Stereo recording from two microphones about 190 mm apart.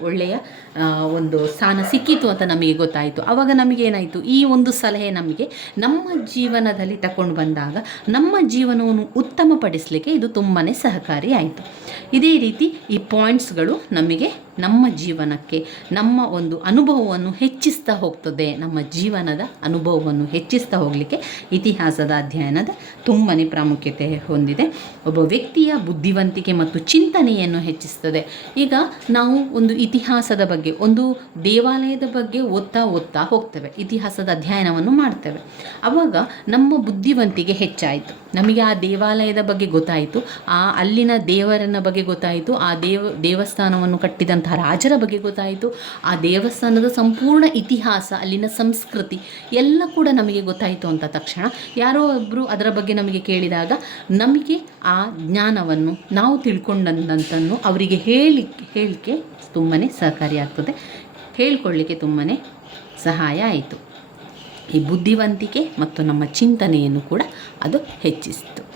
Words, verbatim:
ಒಳ್ಳೆಯ ಒಂದು ಸ್ಥಾನ ಸಿಕ್ಕಿತು ಅಂತ ನಮಗೆ ಗೊತ್ತಾಯಿತು. ಆವಾಗ ನಮಗೇನಾಯಿತು, ಈ ಒಂದು ಸಲಹೆ ನಮಗೆ ನಮ್ಮ ಜೀವನದಲ್ಲಿ ತಗೊಂಡು ಬಂದಾಗ ನಮ್ಮ ಜೀವನವನ್ನು ಉತ್ತಮಪಡಿಸಲಿಕ್ಕೆ ಇದು ತುಂಬಾ ಸಹಕಾರಿ ಆಯಿತು. ಇದೇ ರೀತಿ ಈ ಪಾಯಿಂಟ್ಸ್ಗಳು ನಮಗೆ ನಮ್ಮ ಜೀವನಕ್ಕೆ ನಮ್ಮ ಒಂದು ಅನುಭವವನ್ನು ಹೆಚ್ಚಿಸ್ತಾ ಹೋಗ್ತದೆ. ನಮ್ಮ ಜೀವನದ ಅನುಭವವನ್ನು ಹೆಚ್ಚಿಸ್ತಾ ಹೋಗಲಿಕ್ಕೆ ಇತಿಹಾಸದ ಅಧ್ಯಯನದ ತುಂಬಾ ಪ್ರಾಮುಖ್ಯತೆ ಹೊಂದಿದೆ. ಒಬ್ಬ ವ್ಯಕ್ತಿಯ ಬುದ್ಧಿವಂತಿಕೆ ಮತ್ತು ಚಿಂತನೆಯನ್ನು ಹೆಚ್ಚಿಸ್ತದೆ. ಈಗ ನಾವು ಒಂದು ಇತಿಹಾಸದ ಬಗ್ಗೆ, ಒಂದು ದೇವಾಲಯದ ಬಗ್ಗೆ ಓದ್ತಾ ಓದ್ತಾ ಹೋಗ್ತೇವೆ, ಇತಿಹಾಸದ ಅಧ್ಯಯನವನ್ನು ಮಾಡ್ತೇವೆ. ಆವಾಗ ನಮ್ಮ ಬುದ್ಧಿವಂತಿಕೆ ಹೆಚ್ಚಾಯಿತು. ನಮಗೆ ಆ ದೇವಾಲಯದ ಬಗ್ಗೆ ಗೊತ್ತಾಯಿತು, ಆ ಅಲ್ಲಿನ ದೇವರನ್ನ ಬಗ್ಗೆ ಗೊತ್ತಾಯಿತು, ಆ ದೇವ ದೇವಸ್ಥಾನವನ್ನು ಕಟ್ಟಿದಂತಹ ರಾಜರ ಬಗ್ಗೆ ಗೊತ್ತಾಯಿತು, ಆ ದೇವಸ್ಥಾನದ ಸಂಪೂರ್ಣ ಇತಿಹಾಸ, ಅಲ್ಲಿನ ಸಂಸ್ಕೃತಿ ಎಲ್ಲ ಕೂಡ ನಮಗೆ ಗೊತ್ತಾಯಿತು ಅಂತ ತಕ್ಷಣ ಯಾರೋ ಒಬ್ಬರು ಅದರ ಬಗ್ಗೆ ನಮಗೆ ಕೇಳಿದಾಗ ನಮಗೆ ಆ ಜ್ಞಾನವನ್ನು ನಾವು ತಿಳ್ಕೊಂಡಂತನ್ನು ಅವರಿಗೆ ಹೇಳಿ ಹೇಳಲಿಕ್ಕೆ ತುಂಬಾ ಸಹಕಾರಿಯಾಗ್ತದೆ, ಹೇಳ್ಕೊಳ್ಳಿಕ್ಕೆ ತುಂಬಾ ಸಹಾಯ ಆಯಿತು. ಈ ಬುದ್ಧಿವಂತಿಕೆ ಮತ್ತು ನಮ್ಮ ಚಿಂತನೆಯನ್ನು ಕೂಡ ಅದು ಹೆಚ್ಚಿಸಿತು.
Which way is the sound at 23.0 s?
45° right (ahead or behind).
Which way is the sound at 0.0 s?
60° right (ahead or behind).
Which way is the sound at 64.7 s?
60° right (ahead or behind).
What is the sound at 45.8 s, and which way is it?
A woman's voice, 60° right (ahead or behind).